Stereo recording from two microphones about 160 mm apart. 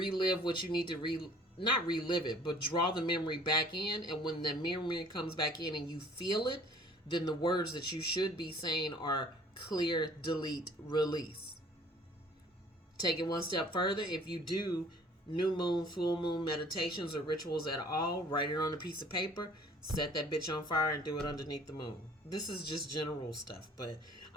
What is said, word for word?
relive what you need to re not relive it, but draw the memory back in. And when the memory comes back in and you feel it, then the words that you should be saying are clear, delete, release. Take it one step further. If you do new moon, full moon meditations or rituals at all, write it on a piece of paper, set that bitch on fire and do it underneath the moon. This is just general stuff, but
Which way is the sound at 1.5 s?
30° left (ahead or behind).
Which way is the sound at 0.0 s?
30° left (ahead or behind).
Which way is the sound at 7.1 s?
25° left (ahead or behind).